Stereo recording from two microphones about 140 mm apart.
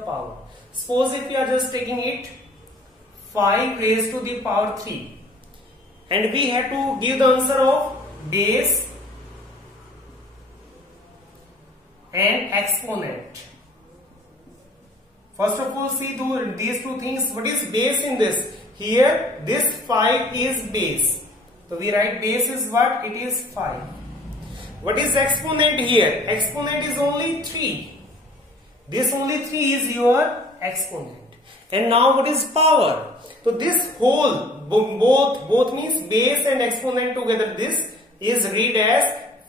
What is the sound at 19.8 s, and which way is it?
A woman's voice, 30° right (ahead or behind).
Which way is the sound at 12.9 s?
15° right (ahead or behind).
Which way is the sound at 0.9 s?
35° right (ahead or behind).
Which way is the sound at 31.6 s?
45° right (ahead or behind).